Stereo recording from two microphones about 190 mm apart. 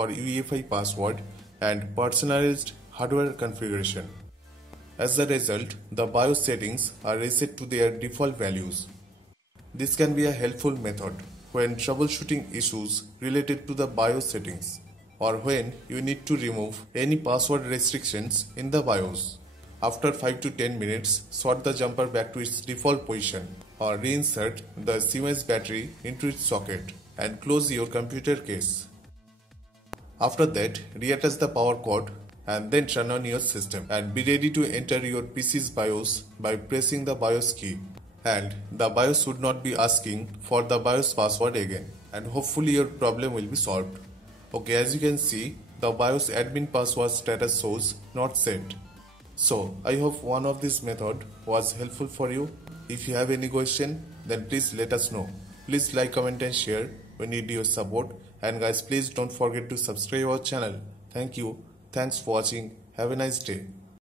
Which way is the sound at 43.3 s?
20° right (ahead or behind).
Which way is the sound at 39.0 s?
20° right (ahead or behind).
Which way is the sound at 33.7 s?
30° right (ahead or behind).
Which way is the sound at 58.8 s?
5° right (ahead or behind).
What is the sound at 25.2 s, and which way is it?
Speech, 25° right (ahead or behind).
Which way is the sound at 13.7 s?
20° right (ahead or behind).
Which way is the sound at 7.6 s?
25° right (ahead or behind).